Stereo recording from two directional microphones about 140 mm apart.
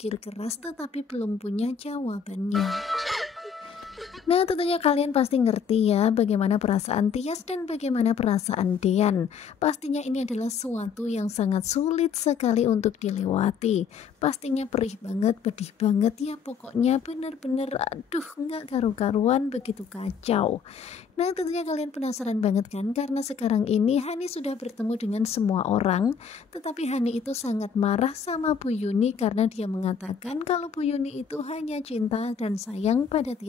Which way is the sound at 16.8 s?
50° left (ahead or behind).